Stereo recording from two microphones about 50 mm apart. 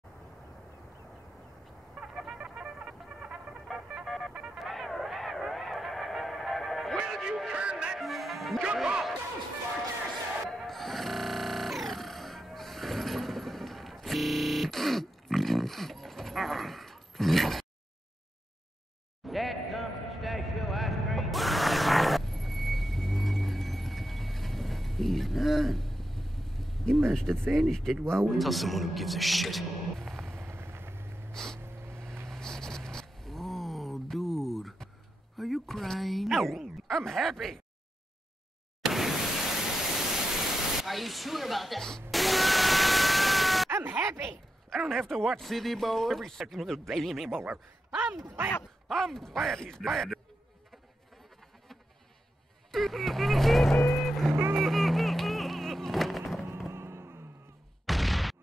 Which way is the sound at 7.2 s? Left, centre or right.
Centre.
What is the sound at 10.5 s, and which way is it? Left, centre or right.
Music, centre.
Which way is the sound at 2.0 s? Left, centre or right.
Centre.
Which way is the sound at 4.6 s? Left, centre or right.
Centre.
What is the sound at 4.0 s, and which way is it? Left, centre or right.
Music, centre.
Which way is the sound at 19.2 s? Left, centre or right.
Centre.